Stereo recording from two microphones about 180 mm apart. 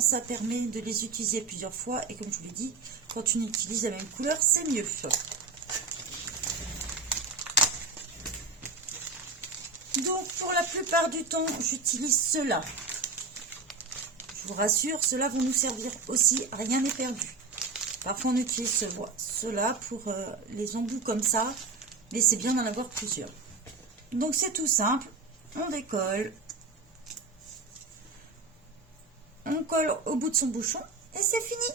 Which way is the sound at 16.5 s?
55° right (ahead or behind).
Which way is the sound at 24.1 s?
50° right (ahead or behind).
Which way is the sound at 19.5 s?
55° right (ahead or behind).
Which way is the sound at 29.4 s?
50° right (ahead or behind).